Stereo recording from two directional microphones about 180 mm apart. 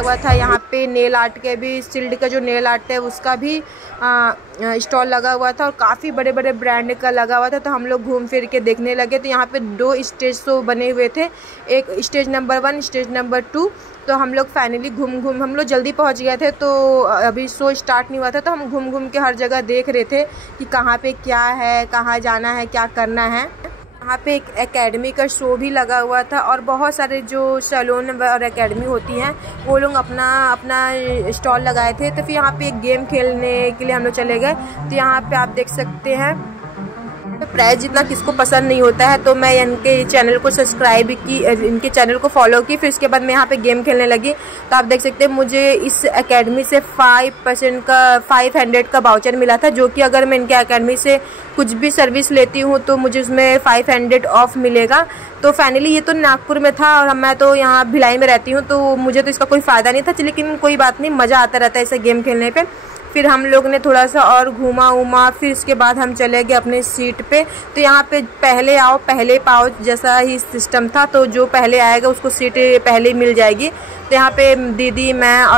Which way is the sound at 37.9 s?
15° right (ahead or behind).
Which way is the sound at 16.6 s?
15° left (ahead or behind).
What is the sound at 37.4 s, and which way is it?
A woman's voice, 20° right (ahead or behind).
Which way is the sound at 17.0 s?
20° right (ahead or behind).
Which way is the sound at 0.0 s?
15° right (ahead or behind).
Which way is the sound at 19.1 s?
10° right (ahead or behind).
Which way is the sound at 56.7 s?
15° right (ahead or behind).